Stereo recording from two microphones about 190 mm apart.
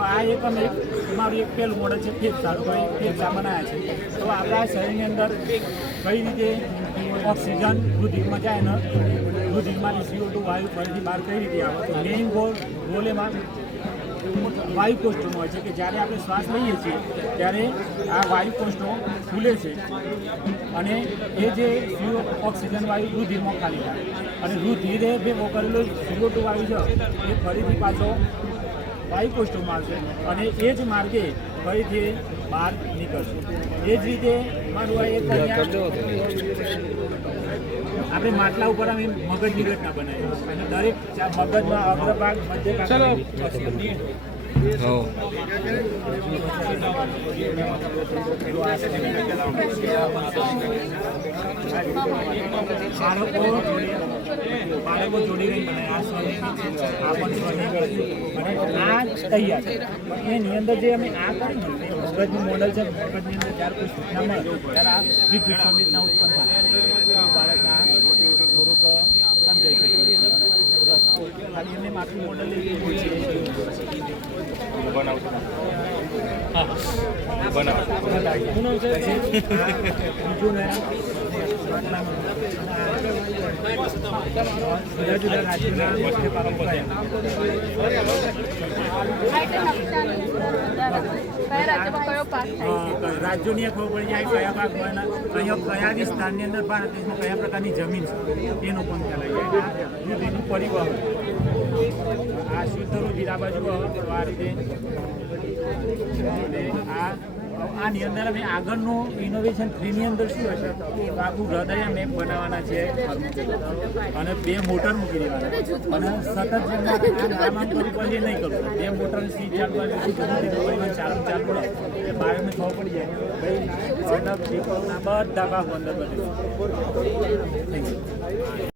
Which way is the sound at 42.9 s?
75° right (ahead or behind).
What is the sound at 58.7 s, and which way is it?
Speech, 50° right (ahead or behind).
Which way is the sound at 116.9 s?
85° right.